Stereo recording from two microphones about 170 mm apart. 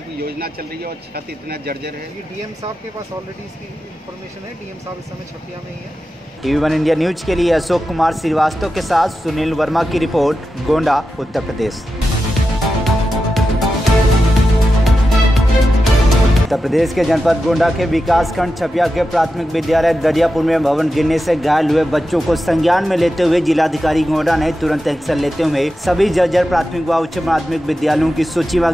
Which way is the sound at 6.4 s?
Centre (ahead or behind).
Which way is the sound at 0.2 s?
60° right (ahead or behind).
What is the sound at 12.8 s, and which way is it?
Music, centre (ahead or behind).